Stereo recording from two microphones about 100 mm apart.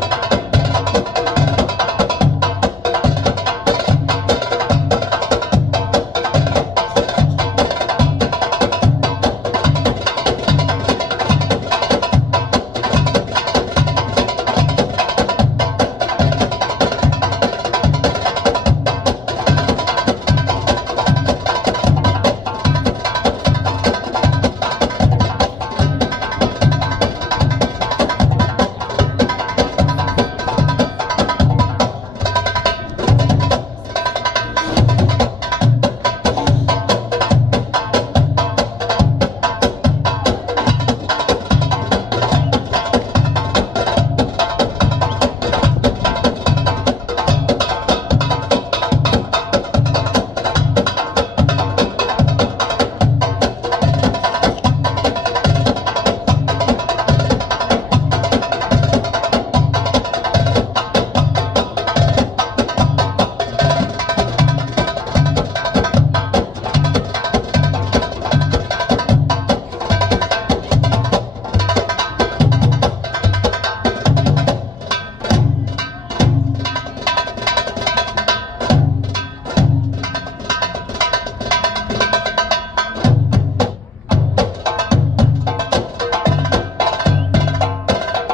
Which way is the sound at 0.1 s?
45° right (ahead or behind).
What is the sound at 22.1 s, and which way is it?
Music, 45° right (ahead or behind).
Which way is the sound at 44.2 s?
45° right (ahead or behind).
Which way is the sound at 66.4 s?
45° right (ahead or behind).